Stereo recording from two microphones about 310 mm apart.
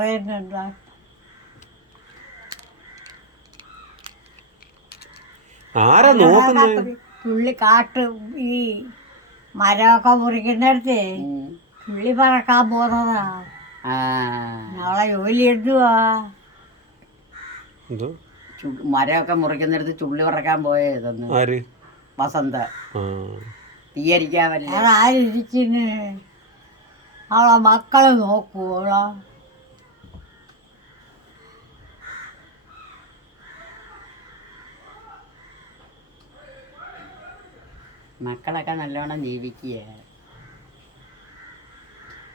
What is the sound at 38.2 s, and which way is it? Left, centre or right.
Speech, centre.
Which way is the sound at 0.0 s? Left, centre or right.
Centre.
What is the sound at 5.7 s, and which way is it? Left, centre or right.
Speech, right.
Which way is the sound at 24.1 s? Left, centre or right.
Centre.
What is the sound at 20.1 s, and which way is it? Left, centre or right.
Speech, centre.